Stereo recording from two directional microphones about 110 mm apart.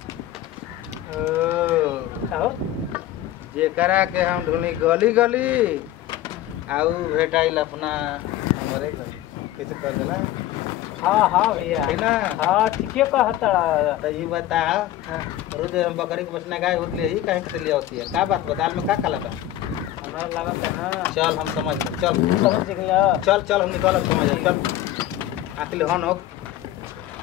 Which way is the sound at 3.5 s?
15° right (ahead or behind).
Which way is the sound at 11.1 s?
5° left (ahead or behind).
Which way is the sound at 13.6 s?
5° left (ahead or behind).